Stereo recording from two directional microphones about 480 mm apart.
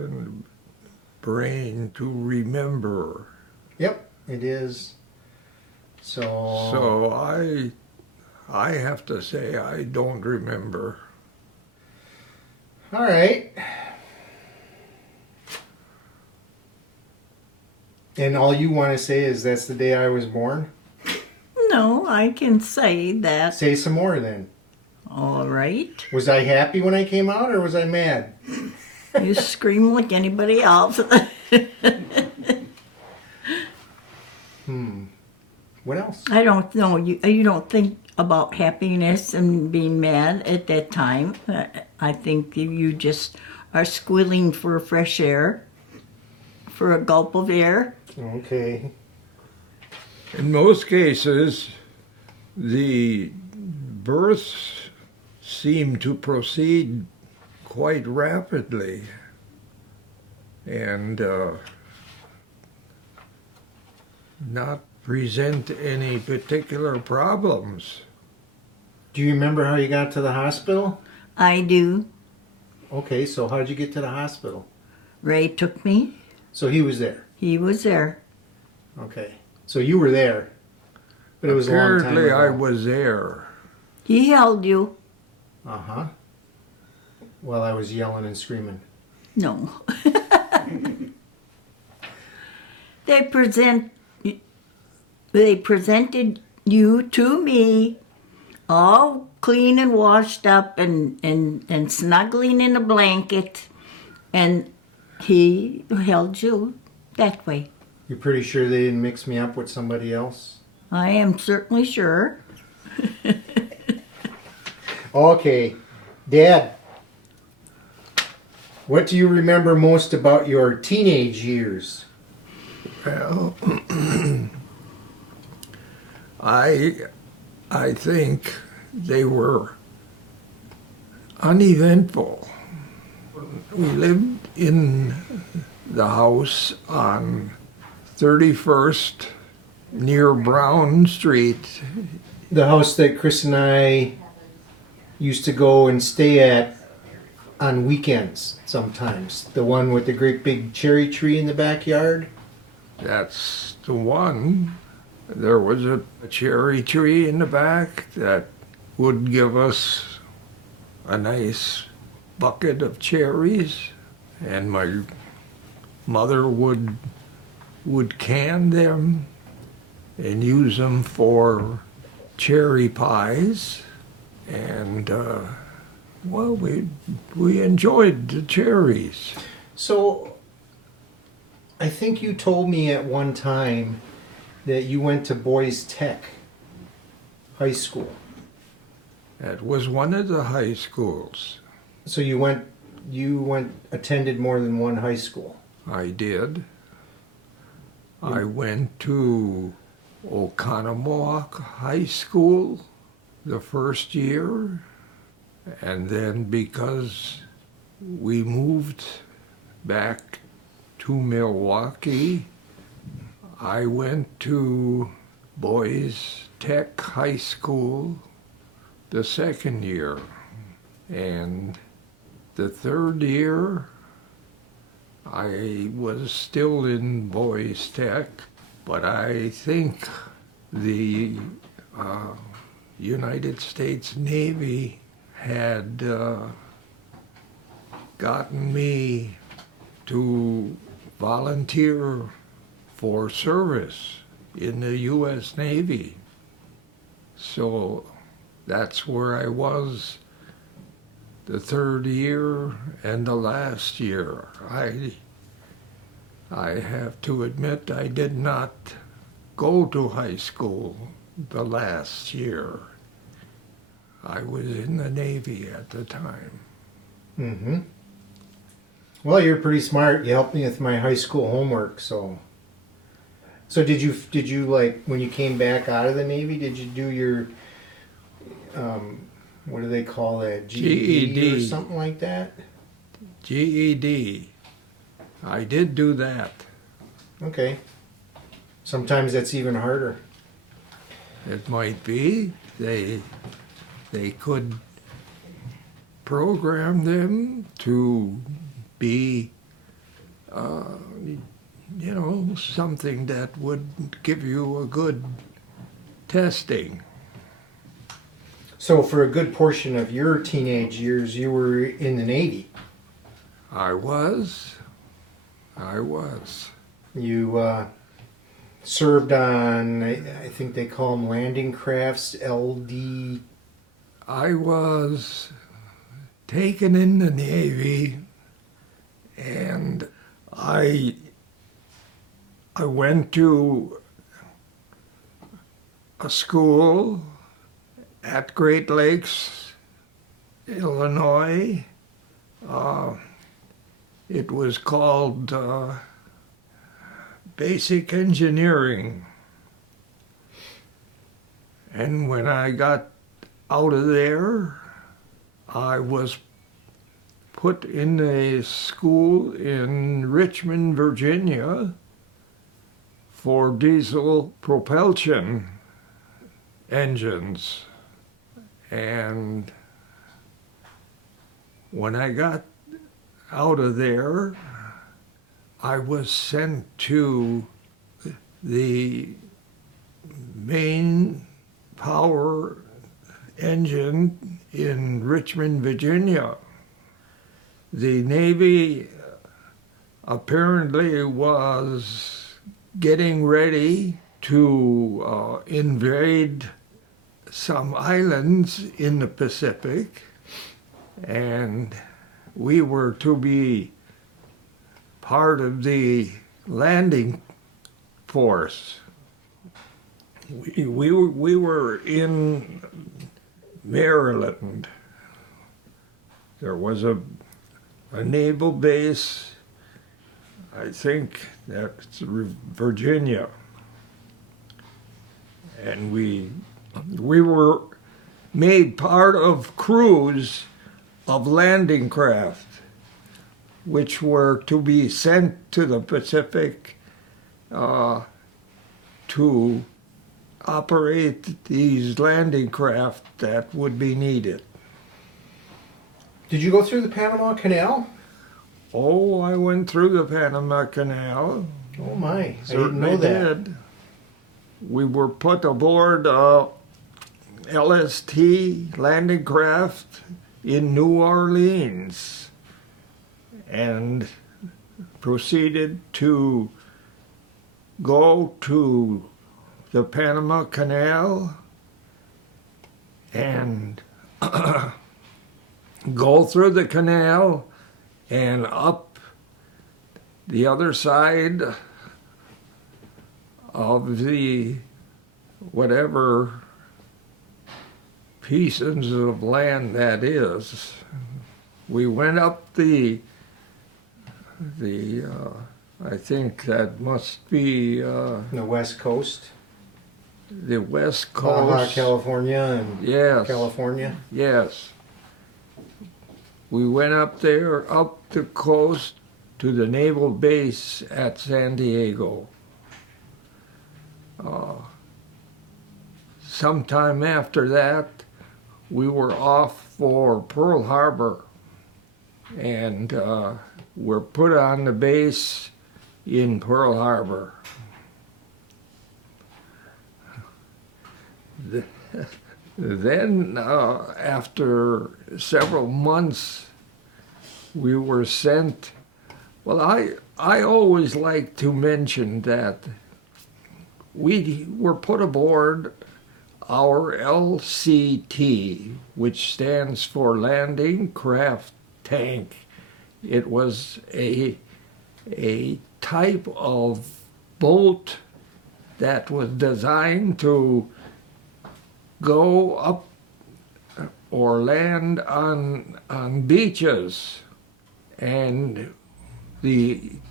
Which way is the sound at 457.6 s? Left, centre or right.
Right.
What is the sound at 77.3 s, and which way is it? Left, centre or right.
Speech, left.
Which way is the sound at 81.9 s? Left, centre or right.
Right.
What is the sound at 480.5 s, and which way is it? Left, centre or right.
Speech, right.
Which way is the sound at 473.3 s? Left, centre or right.
Right.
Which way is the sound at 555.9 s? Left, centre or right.
Right.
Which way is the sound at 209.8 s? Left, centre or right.
Right.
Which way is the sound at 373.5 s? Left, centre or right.
Right.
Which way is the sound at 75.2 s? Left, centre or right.
Left.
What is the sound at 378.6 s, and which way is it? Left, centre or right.
Speech, right.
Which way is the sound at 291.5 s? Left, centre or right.
Right.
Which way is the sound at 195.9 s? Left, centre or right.
Right.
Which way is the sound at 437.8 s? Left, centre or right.
Right.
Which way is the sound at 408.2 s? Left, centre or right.
Right.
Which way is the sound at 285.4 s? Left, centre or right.
Right.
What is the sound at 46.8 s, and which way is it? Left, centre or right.
Speech, left.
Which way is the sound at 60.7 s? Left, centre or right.
Right.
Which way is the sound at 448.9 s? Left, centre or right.
Right.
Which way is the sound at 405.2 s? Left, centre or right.
Right.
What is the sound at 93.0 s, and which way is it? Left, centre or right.
Speech, left.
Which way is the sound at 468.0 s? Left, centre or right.
Right.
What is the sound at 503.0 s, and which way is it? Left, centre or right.
Speech, right.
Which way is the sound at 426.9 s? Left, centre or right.
Right.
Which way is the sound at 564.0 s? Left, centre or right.
Right.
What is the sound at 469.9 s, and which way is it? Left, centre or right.
Speech, right.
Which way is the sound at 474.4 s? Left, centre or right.
Right.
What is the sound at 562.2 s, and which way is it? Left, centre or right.
Speech, right.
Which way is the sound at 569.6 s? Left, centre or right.
Right.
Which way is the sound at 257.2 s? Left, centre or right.
Right.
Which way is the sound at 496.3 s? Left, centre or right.
Right.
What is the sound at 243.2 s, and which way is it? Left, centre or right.
Speech, right.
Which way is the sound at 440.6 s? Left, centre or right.
Right.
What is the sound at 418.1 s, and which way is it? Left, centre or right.
Speech, right.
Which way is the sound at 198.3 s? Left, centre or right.
Right.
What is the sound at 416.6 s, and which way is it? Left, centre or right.
Speech, right.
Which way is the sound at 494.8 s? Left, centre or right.
Right.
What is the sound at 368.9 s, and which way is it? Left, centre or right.
Speech, right.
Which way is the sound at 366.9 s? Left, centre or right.
Right.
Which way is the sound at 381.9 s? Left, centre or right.
Right.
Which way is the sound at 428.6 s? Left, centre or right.
Right.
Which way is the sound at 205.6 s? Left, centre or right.
Right.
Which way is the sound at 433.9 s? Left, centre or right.
Right.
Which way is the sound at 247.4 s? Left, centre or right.
Right.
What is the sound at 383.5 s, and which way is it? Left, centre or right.
Speech, right.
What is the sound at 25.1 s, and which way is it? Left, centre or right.
Speech, left.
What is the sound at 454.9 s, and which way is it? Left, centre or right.
Speech, right.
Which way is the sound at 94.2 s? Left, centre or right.
Left.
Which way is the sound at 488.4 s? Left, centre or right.
Right.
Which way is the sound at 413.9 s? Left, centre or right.
Right.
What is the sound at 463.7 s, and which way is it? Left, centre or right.
Speech, right.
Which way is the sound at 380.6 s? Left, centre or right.
Right.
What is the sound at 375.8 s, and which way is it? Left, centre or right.
Speech, right.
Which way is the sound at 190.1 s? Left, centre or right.
Right.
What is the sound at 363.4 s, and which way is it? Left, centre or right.
Speech, right.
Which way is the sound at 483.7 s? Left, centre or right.
Right.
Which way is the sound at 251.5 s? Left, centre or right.
Right.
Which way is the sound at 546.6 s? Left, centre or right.
Right.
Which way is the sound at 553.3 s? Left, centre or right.
Right.